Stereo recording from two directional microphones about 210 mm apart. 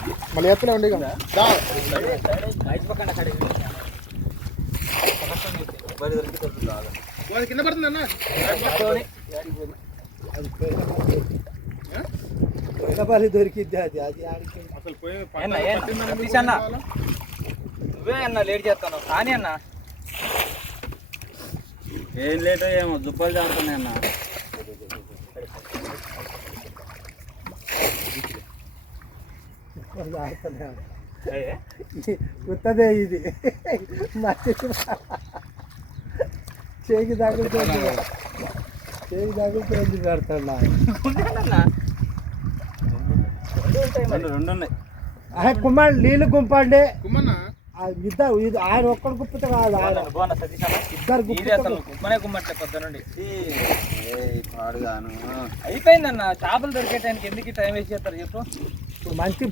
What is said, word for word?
మళ్ళీ ఎత్తలే ఉండి కింద పడుతుంది అన్న దొరికిద్ది అది అది అన్న నువ్వే అన్న లేట్ చేస్తాను కానీ అన్న ఏం లేట్ ఏమో దుబ్బలు జారుతున్నాయి అన్న కొత్తదే ఇది చేకి తగ్గుతుంది చేకి తగ్గుతుంది పెడతాడు కుమ్మండి నీళ్ళు గుంపండి ఇద్దరు ఇది ఆయన ఒక్కడు గుప్పితే కాదు ఇద్దరు గుమ్మనే గుమ్మట్లే పొద్దు నుండి అయిపోయిందన్న చేపలు దొరికే టైంకి ఎందుకు టైం వేస్ట్ చేస్తారు చెప్పు మంచి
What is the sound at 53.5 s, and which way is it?
Speech, 40° left (ahead or behind).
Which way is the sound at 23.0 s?
35° left (ahead or behind).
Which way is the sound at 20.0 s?
30° left (ahead or behind).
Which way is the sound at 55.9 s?
5° left (ahead or behind).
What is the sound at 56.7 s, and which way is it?
Speech, 40° left (ahead or behind).